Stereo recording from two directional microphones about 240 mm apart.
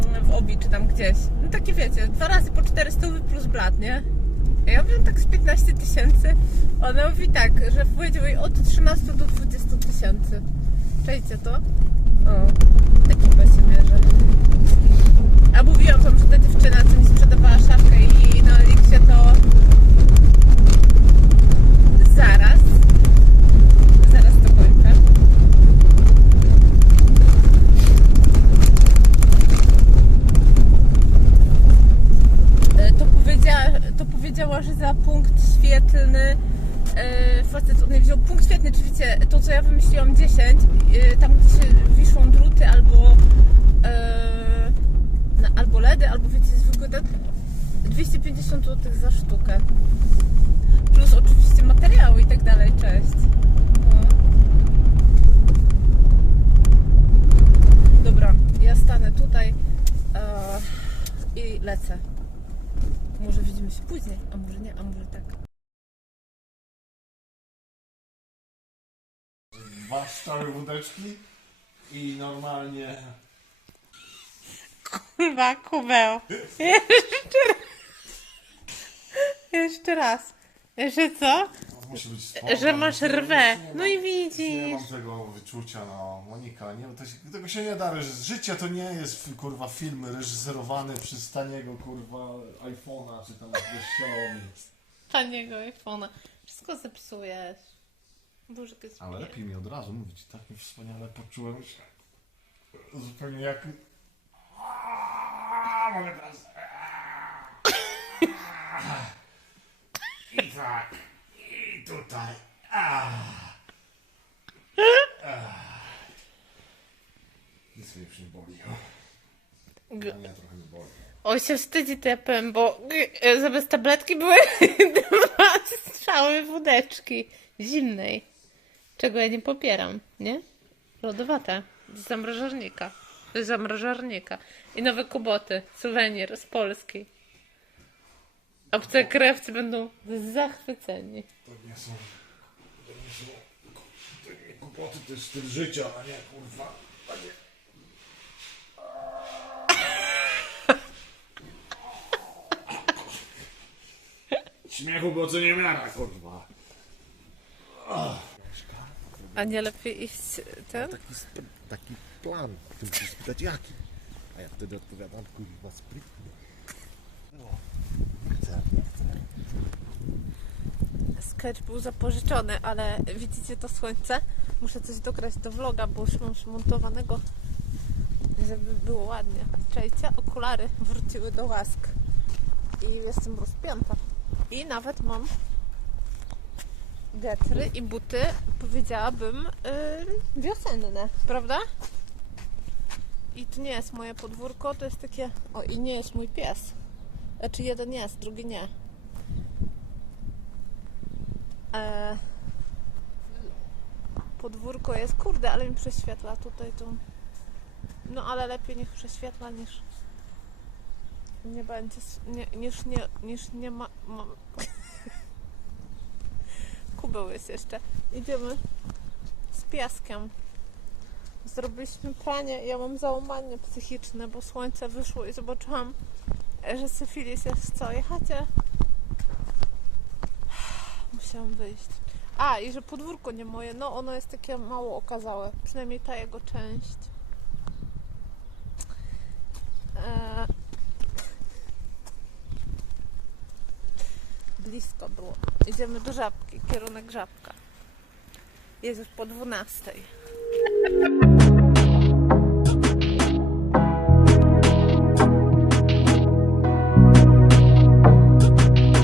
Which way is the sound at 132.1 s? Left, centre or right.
Centre.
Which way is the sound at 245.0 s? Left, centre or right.
Centre.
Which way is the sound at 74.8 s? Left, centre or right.
Centre.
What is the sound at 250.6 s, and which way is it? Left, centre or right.
Music, centre.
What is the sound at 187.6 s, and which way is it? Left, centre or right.
Speech, centre.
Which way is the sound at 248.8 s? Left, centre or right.
Centre.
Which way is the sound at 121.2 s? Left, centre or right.
Centre.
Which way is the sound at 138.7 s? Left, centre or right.
Centre.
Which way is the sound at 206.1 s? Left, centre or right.
Centre.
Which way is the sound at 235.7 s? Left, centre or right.
Centre.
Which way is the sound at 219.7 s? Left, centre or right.
Centre.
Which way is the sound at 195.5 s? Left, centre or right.
Centre.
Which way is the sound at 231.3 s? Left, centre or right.
Centre.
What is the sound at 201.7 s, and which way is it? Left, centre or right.
Speech, centre.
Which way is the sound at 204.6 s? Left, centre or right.
Centre.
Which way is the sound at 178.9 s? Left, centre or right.
Centre.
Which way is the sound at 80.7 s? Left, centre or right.
Centre.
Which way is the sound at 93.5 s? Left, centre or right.
Centre.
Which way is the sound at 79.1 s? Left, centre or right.
Centre.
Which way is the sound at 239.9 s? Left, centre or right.
Centre.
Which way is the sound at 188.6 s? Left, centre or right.
Centre.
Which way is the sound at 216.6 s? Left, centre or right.
Centre.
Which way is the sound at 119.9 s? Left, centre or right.
Centre.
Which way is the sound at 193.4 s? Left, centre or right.
Centre.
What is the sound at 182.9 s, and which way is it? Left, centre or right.
Speech, centre.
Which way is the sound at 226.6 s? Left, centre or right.
Centre.